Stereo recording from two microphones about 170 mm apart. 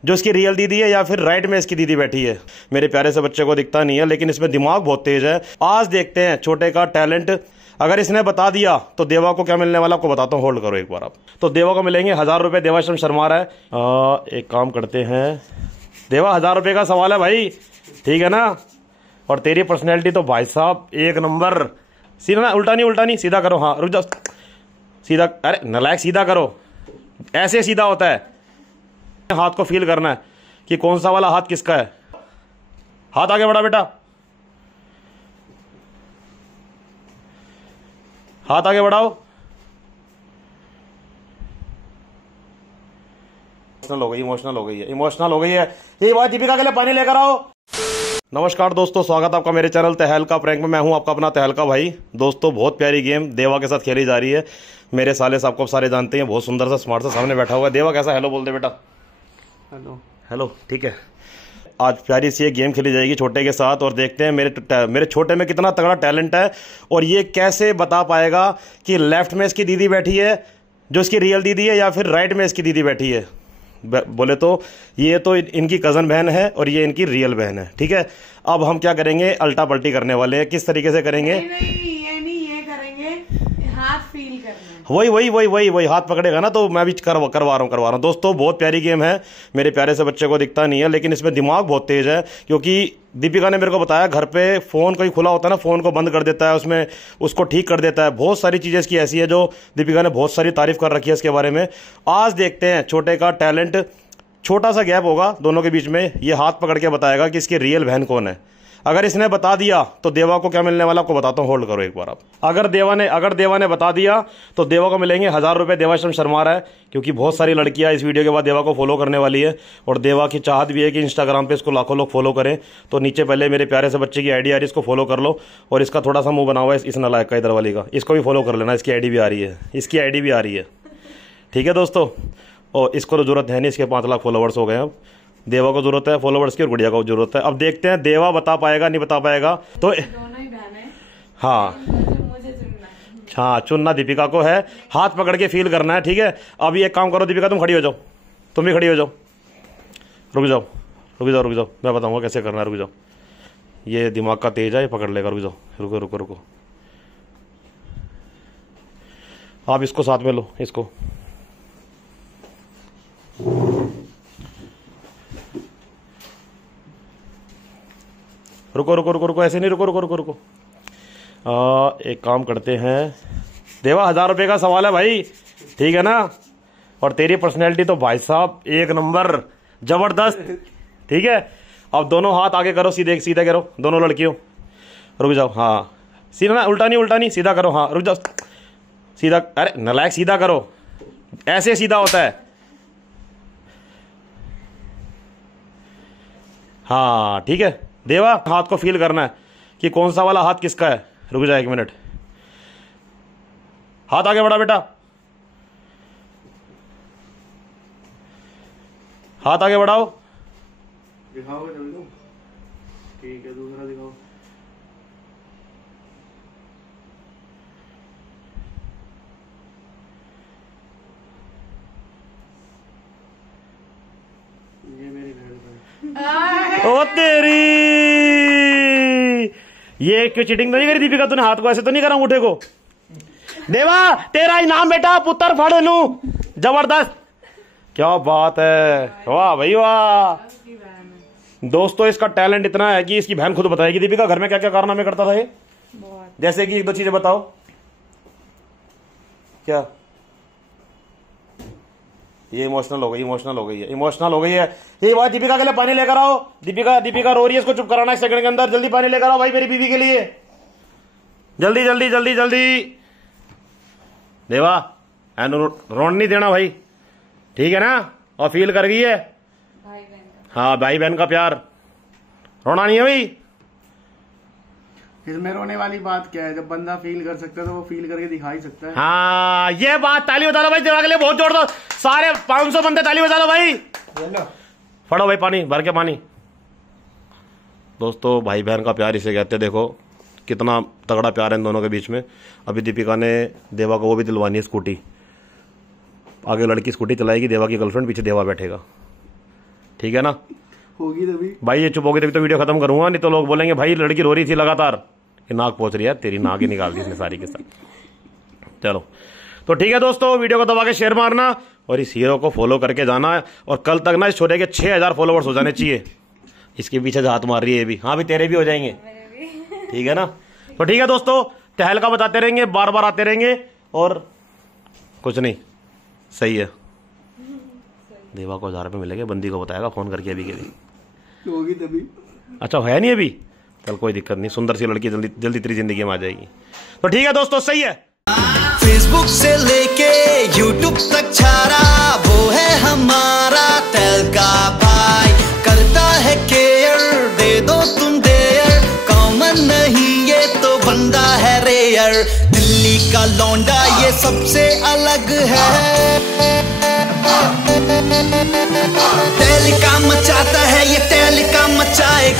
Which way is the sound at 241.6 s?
10° right (ahead or behind).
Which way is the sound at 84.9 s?
5° right (ahead or behind).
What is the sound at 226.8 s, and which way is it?
A man's voice, centre (ahead or behind).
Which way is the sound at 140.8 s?
10° right (ahead or behind).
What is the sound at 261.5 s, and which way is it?
A man's voice, 10° right (ahead or behind).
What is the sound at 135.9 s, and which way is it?
A man's voice, centre (ahead or behind).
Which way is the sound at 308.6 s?
10° right (ahead or behind).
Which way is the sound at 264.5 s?
10° right (ahead or behind).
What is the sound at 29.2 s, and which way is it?
Speech, 5° right (ahead or behind).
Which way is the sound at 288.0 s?
10° right (ahead or behind).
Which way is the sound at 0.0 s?
5° left (ahead or behind).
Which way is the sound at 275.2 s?
10° right (ahead or behind).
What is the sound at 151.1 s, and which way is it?
A man's voice, centre (ahead or behind).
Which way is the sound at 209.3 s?
Centre (ahead or behind).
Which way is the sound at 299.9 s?
5° right (ahead or behind).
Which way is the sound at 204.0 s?
Centre (ahead or behind).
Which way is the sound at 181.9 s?
5° right (ahead or behind).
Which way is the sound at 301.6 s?
10° right (ahead or behind).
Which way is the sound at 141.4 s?
Centre (ahead or behind).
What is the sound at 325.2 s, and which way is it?
A man's voice, centre (ahead or behind).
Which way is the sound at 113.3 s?
Centre (ahead or behind).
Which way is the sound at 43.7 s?
15° right (ahead or behind).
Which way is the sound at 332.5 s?
10° right (ahead or behind).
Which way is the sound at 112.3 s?
15° right (ahead or behind).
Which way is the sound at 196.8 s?
Centre (ahead or behind).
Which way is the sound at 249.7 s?
15° right (ahead or behind).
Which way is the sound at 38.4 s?
Centre (ahead or behind).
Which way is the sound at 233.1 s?
5° right (ahead or behind).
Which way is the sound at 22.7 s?
Centre (ahead or behind).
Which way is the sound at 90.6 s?
Centre (ahead or behind).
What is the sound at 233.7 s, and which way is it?
Speech, 20° right (ahead or behind).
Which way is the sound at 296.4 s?
10° right (ahead or behind).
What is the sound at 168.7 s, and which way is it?
A man's voice, centre (ahead or behind).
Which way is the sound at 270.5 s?
5° right (ahead or behind).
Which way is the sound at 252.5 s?
20° right (ahead or behind).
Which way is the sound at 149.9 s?
Centre (ahead or behind).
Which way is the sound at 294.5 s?
10° right (ahead or behind).